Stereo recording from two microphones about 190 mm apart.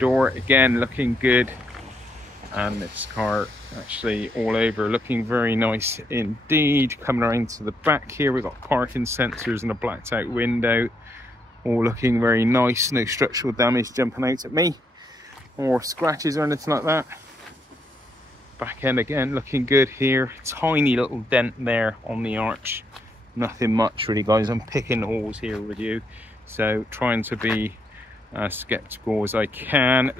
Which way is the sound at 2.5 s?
5° right (ahead or behind).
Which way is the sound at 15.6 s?
15° right (ahead or behind).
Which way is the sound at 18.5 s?
10° right (ahead or behind).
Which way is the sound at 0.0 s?
10° right (ahead or behind).